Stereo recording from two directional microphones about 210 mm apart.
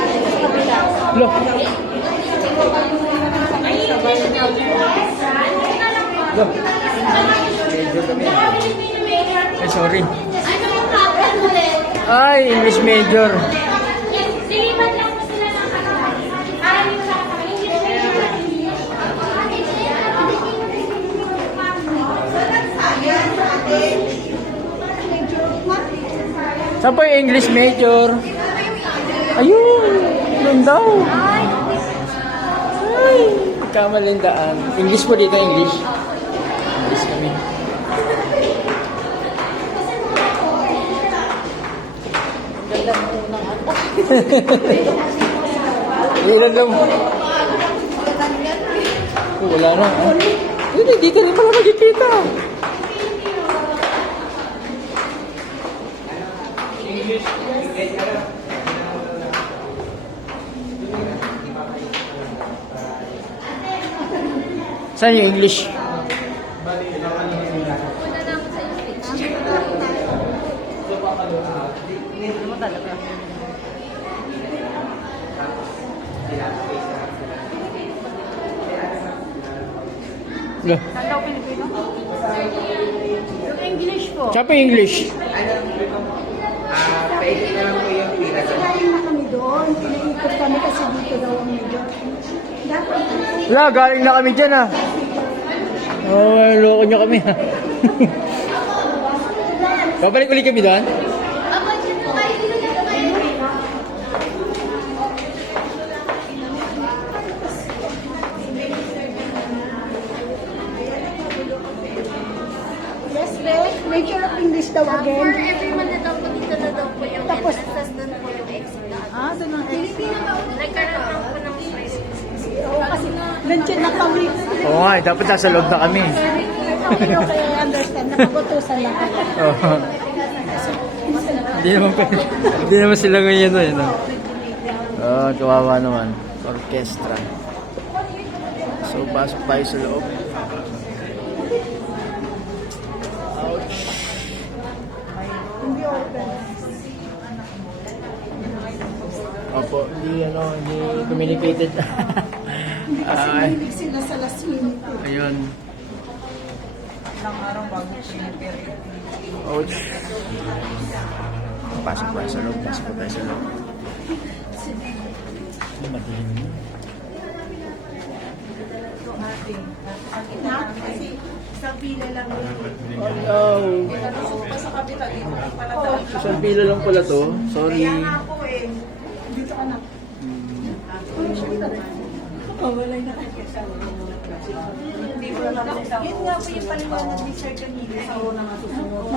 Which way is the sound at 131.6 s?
35° right (ahead or behind).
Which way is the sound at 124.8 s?
10° left (ahead or behind).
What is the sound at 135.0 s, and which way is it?
Speech, 10° left (ahead or behind).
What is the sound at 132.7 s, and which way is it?
A man's voice, 10° right (ahead or behind).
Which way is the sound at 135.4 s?
5° right (ahead or behind).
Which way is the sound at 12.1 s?
10° left (ahead or behind).